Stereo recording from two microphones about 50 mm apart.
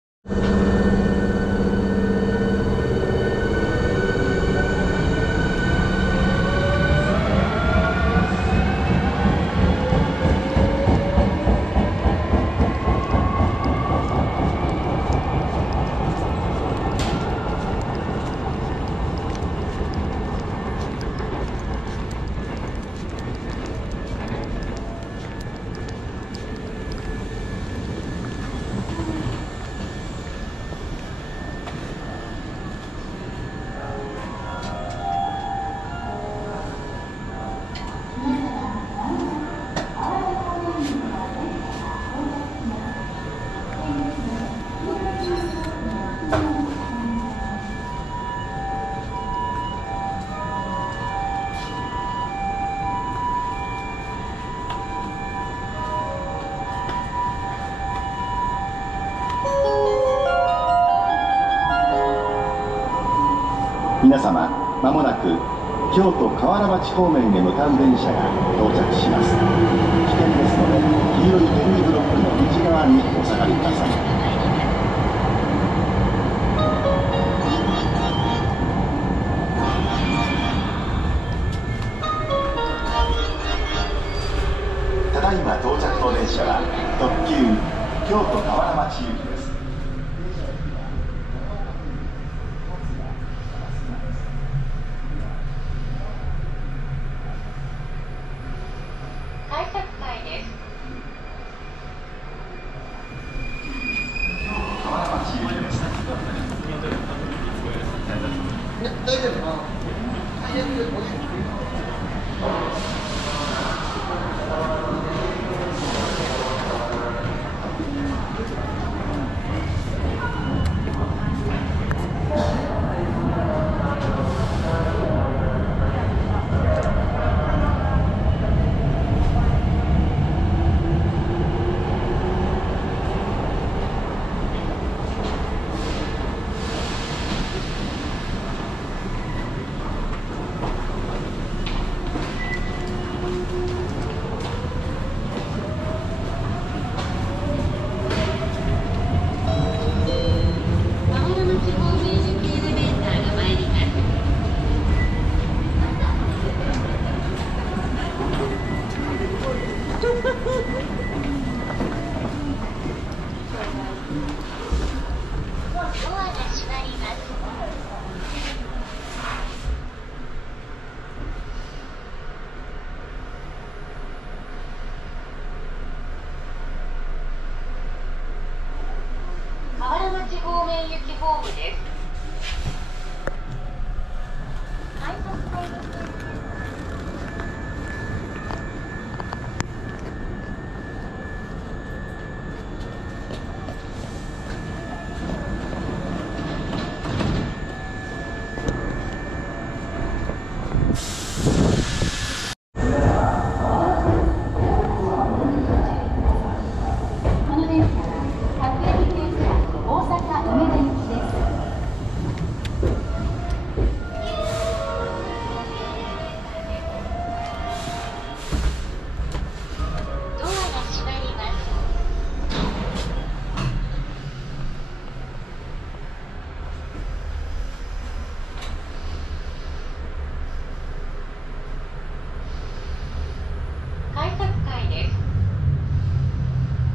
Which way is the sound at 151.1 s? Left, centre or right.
Centre.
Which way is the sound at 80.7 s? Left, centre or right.
Centre.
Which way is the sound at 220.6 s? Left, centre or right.
Left.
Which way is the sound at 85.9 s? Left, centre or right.
Centre.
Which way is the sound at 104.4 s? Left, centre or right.
Centre.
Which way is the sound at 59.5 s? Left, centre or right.
Centre.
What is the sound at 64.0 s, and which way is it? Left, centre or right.
Speech, centre.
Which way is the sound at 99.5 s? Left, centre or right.
Centre.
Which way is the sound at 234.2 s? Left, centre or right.
Centre.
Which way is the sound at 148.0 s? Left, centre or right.
Centre.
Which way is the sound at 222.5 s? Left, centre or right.
Centre.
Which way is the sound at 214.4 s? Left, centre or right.
Centre.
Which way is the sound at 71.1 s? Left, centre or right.
Centre.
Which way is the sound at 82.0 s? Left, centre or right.
Centre.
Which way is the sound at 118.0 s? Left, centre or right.
Centre.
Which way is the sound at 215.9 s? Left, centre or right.
Centre.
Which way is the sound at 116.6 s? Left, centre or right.
Centre.